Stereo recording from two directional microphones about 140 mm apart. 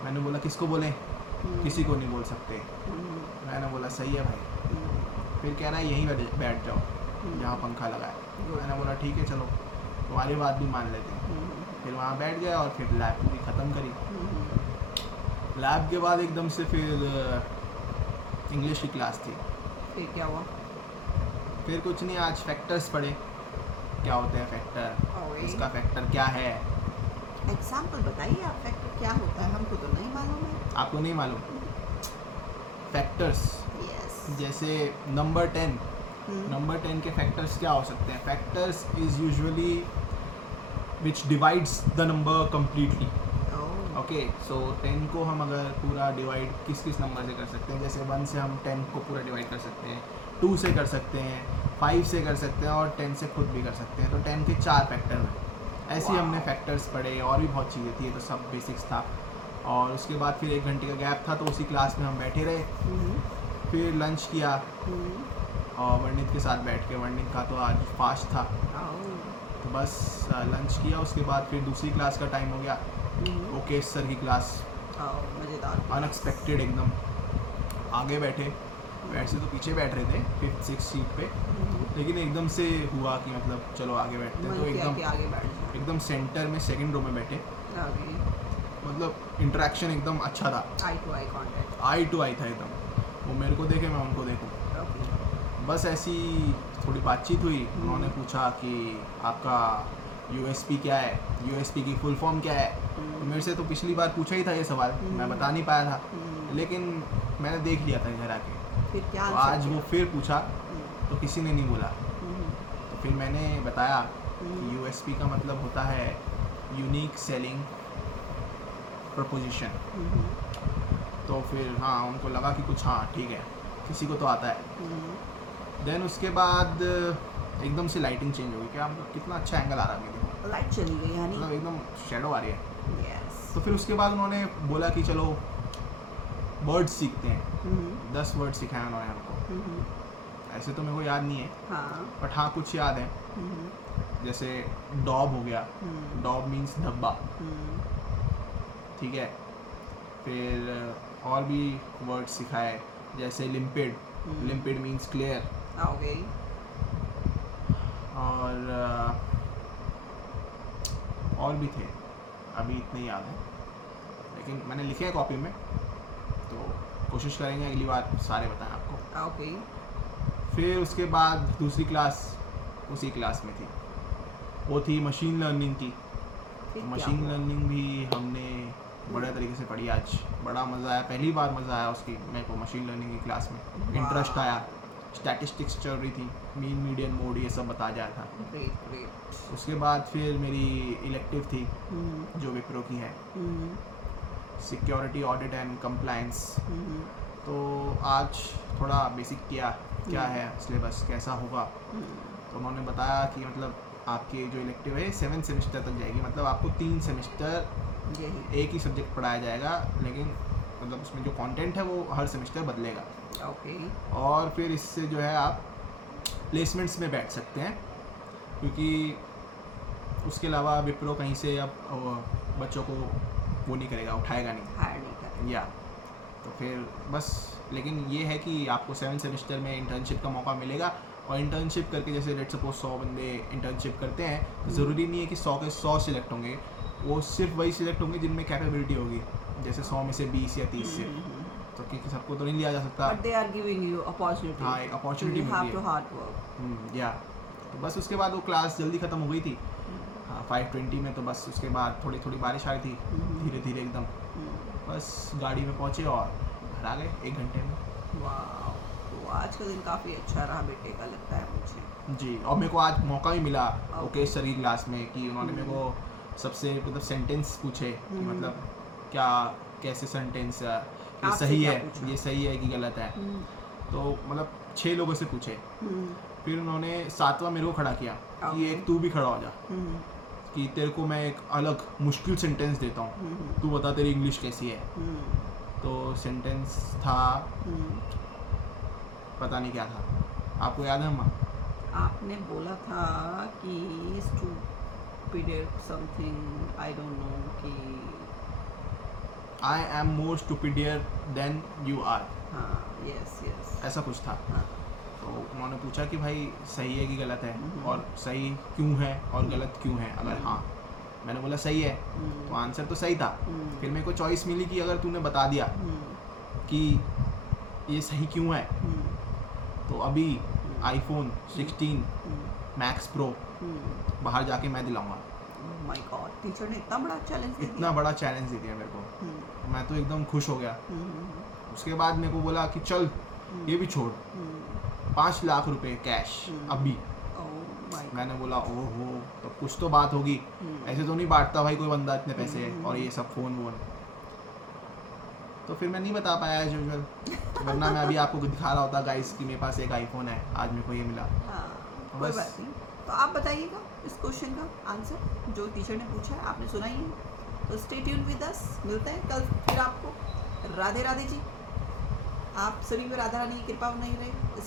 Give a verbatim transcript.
मैंने बोला किसको बोले, किसी को नहीं बोल सकते। मैंने बोला सही है भाई। फिर कह रहा है यहीं बैठ जाओ जहाँ पंखा लगा है। मैंने बोला ठीक है चलो, तुम्हारी बात भी मान लेते हैं। फिर वहाँ बैठ गया और फिर लैब पूरी ख़त्म करी। लैब के बाद एकदम से फिर इंग्लिश की क्लास थी। फिर क्या हुआ? फिर कुछ नहीं, आज फैक्टर्स पढ़े, क्या होते हैं फैक्टर, इसका फैक्टर क्या है। एग्जाम्पल बताइए आप, फैक्टर क्या होता है? हमको तो नहीं मालूम है। आपको नहीं मालूम? Factors yes. जैसे नंबर टेन, नंबर टेन के फैक्टर्स क्या हो सकते हैं? Factors is usually which divides the number completely. Okay, so ten को हम अगर पूरा डिवाइड किस किस नंबर से कर सकते हैं? जैसे वन से हम टेन को पूरा डिवाइड कर सकते हैं, टू से कर सकते हैं, फाइव से कर सकते हैं और टेन से खुद भी कर सकते हैं। तो टेन के चार फैक्टर हैं। ऐसे ही हमने फैक्टर्स पढ़े, और भी बहुत चीज़ें थी, तो सब बेसिक्स था। और उसके बाद फिर एक घंटे का गैप था, तो उसी क्लास में हम बैठे रहे। फिर लंच किया और वर्णित के साथ बैठ के, वर्णित का तो आज फास्ट था, तो बस लंच किया। उसके बाद फिर दूसरी क्लास का टाइम हो गया, ओके सर की क्लास, मज़ेदार, अनएक्सपेक्टेड एकदम। आगे बैठे, वैसे तो पीछे बैठ रहे थे फिफ्थ सिक्स सीट पे, लेकिन एकदम से हुआ कि मतलब चलो आगे बैठते हैं, तो एकदम आगे बैठ एकदम सेंटर में सेकंड रो में बैठे। मतलब इंटरेक्शन एकदम अच्छा था, आई to eye contact, I to आई था एकदम। वो मेरे को देखे, मैं उनको देखूं, बस ऐसी थोड़ी बातचीत हुई। उन्होंने पूछा कि आपका यूएसपी क्या है, यूएसपी की फुल फॉर्म क्या है। तो मेरे से तो पिछली बार पूछा ही था ये सवाल, मैं बता नहीं पाया था, लेकिन मैंने देख लिया था घर आके। फिर क्या तो आज वो फिर पूछा तो किसी ने नहीं बोला, तो फिर मैंने बताया कि यूएसपी का मतलब होता है यूनिक सेलिंग प्रपोजिशन। तो फिर हाँ, उनको लगा कि कुछ, हाँ ठीक है, किसी को तो आता है। देन उसके बाद एकदम से लाइटिंग चेंज हो गई। क्या मतलब कितना अच्छा एंगल आ रहा है मेरे, लाइट चली गई, यानी मतलब एकदम शेडो आ रही है। yes. तो फिर उसके बाद उन्होंने बोला कि चलो वर्ड्स सीखते हैं। दस वर्ड सिखाए उन्होंने हमको। ऐसे तो मेरे को याद नहीं है, हाँ। बट हाँ कुछ याद है। जैसे डॉब हो गया, डॉब मीन्स धब्बा, ठीक है। फिर और भी वर्ड सिखाए, जैसे लिम्पिड, लिम्पिड मीन्स क्लियर। ओके। और और भी थे, अभी इतने याद है, लेकिन मैंने लिखे हैं कॉपी में, तो कोशिश करेंगे अगली बार सारे बताएं आपको। ओके। फिर उसके बाद दूसरी क्लास उसी क्लास में थी, वो थी मशीन लर्निंग की। तो मशीन लर्निंग भी हमने बड़े तरीके से पढ़ी आज, बड़ा मज़ा आया, पहली बार मज़ा आया उसकी मेरे को मशीन लर्निंग की क्लास में, इंटरेस्ट आया। स्टैटिस्टिक्स चल रही थी, मीन मीडियन मोड ये सब बताया जाता था। उसके बाद फिर मेरी इलेक्टिव थी जो विप्रो की है, सिक्योरिटी ऑडिट एंड कंप्लायंस। तो आज थोड़ा बेसिक किया क्या है सिलेबस, कैसा होगा। तो उन्होंने बताया कि मतलब आपके जो इलेक्टिव है सेवन सेमेस्टर तक जाएगी, मतलब आपको तीन सेमेस्टर एक ही सब्जेक्ट पढ़ाया जाएगा, लेकिन मतलब उसमें जो कंटेंट है वो हर सेमेस्टर बदलेगा। Okay okay. और फिर इससे जो है आप प्लेसमेंट्स में बैठ सकते हैं, क्योंकि उसके अलावा विप्रो कहीं से अब बच्चों को वो नहीं करेगा, उठाएगा नहीं, हायर नहीं करेगा या। तो फिर बस, लेकिन ये है कि आपको सेवन सेमेस्टर में इंटर्नशिप का मौका मिलेगा, और इंटर्नशिप करके जैसे लेट्स सपोज सौ बंदे इंटर्नशिप करते हैं, तो ज़रूरी नहीं है कि सौ के सौ सिलेक्ट होंगे, वो सिर्फ वही सिलेक्ट होंगे जिनमें कैपेबिलिटी होगी, जैसे सौ में से बीस या तीस से, तो क्योंकि सबको तो नहीं लिया जा सकता। But they are giving you opportunity, हाँ अपॉर्चुनिटी मिलती है, you have to hard work या। तो बस उसके बाद वो क्लास जल्दी ख़त्म हो गई थी फाइव ट्वेंटी में, तो बस उसके बाद थोड़ी थोड़ी बारिश आ रही थी, धीरे धीरे एकदम बस गाड़ी में पहुँचे और घर आ गए एक घंटे में। वाह, तो आज का दिन काफ़ी अच्छा रहा बेटे का, लगता है मुझे जी। और मेरे को आज मौका भी मिला ओके सर क्लास में कि उन्होंने मेरे को सबसे मतलब सेंटेंस पूछे कि मतलब क्या कैसे सेंटेंस ये सही है, ये सही है कि गलत है। तो मतलब छः लोगों से पूछे, फिर उन्होंने सातवां मेरे को खड़ा किया कि एक तू भी खड़ा हो जा, कि तेरे को मैं एक अलग मुश्किल सेंटेंस देता हूँ, तू बता तेरी इंग्लिश कैसी है। तो सेंटेंस था, पता नहीं क्या था, आपको याद है अम्मा? आपने बोला था कि stupid something, I don't know, कि I am more stupider than you are। हाँ, yes, yes, ऐसा कुछ था। हाँ. तो उन्होंने पूछा कि भाई सही है कि गलत है, और सही क्यों है और गलत क्यों है। अगर हाँ मैंने बोला सही है, तो आंसर तो सही था। फिर मेरे को चॉइस मिली कि अगर तूने बता दिया कि ये सही क्यों है, तो अभी आईफोन सिक्सटीन मैक्स प्रो बाहर जाके मैं दिलाऊंगा। माय गॉड, टीचर ने इतना बड़ा चैलेंज दे दिया, इतना बड़ा चैलेंज दे दिया मेरे को। मैं तो एकदम खुश हो गया। उसके बाद मेरे को बोला कि चल ये भी छोड़, पाँच लाख रुपए कैश अभी। मैंने बोला ओह हो, तो कुछ तो बात होगी, ऐसे तो नहीं बांटता भाई कोई बंदा इतने पैसे और ये सब फोन वोन। तो फिर मैं नहीं बता पाया एज यूजुअल, वरना मैं अभी आपको दिखा रहा होता गाइस कि मेरे पास एक आईफोन है, आज मेरे को ये मिला। हाँ, कोई बात नहीं। तो आप बताइएगा इस क्वेश्चन का आंसर जो टीचर ने पूछा है, आपने सुना ही है। तो स्टे ट्यून्ड विद अस, मिलते हैं कल फिर आपको। राधे राधे जी, आप सभी पे राधा रानी की कृपा बनाई रहे।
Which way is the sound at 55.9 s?
20° left (ahead or behind).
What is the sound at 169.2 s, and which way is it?
Speech, 25° right (ahead or behind).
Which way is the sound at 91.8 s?
20° left (ahead or behind).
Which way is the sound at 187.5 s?
20° left (ahead or behind).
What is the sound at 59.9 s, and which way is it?
Speech, 20° left (ahead or behind).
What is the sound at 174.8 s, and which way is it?
A man's voice, 15° left (ahead or behind).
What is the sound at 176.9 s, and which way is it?
A man's voice, 20° left (ahead or behind).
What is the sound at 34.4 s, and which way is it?
Speech, 20° left (ahead or behind).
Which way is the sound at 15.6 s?
20° left (ahead or behind).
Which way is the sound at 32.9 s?
20° left (ahead or behind).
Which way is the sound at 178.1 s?
25° right (ahead or behind).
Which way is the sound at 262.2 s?
20° left (ahead or behind).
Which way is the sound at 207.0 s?
20° left (ahead or behind).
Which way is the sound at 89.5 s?
20° left (ahead or behind).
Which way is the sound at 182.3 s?
15° left (ahead or behind).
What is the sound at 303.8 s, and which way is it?
A man's voice, 20° left (ahead or behind).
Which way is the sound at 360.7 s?
25° right (ahead or behind).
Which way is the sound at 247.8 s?
20° left (ahead or behind).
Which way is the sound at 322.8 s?
20° left (ahead or behind).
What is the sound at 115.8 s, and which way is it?
A man's voice, 20° left (ahead or behind).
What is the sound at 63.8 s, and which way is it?
Speech, 20° left (ahead or behind).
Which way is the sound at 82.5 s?
20° left (ahead or behind).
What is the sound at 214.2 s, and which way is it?
Speech, 20° left (ahead or behind).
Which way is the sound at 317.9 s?
20° left (ahead or behind).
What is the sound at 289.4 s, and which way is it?
Speech, 20° left (ahead or behind).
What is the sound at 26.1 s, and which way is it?
Speech, 20° left (ahead or behind).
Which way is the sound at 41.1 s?
20° left (ahead or behind).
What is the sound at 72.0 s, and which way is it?
Speech, 20° left (ahead or behind).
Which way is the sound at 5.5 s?
20° left (ahead or behind).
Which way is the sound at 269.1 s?
20° left (ahead or behind).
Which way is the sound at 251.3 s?
20° left (ahead or behind).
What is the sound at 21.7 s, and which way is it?
A man's voice, 20° left (ahead or behind).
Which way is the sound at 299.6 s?
20° left (ahead or behind).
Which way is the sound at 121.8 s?
20° left (ahead or behind).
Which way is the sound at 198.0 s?
20° left (ahead or behind).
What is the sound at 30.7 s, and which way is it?
Speech, 20° left (ahead or behind).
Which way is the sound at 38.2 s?
20° left (ahead or behind).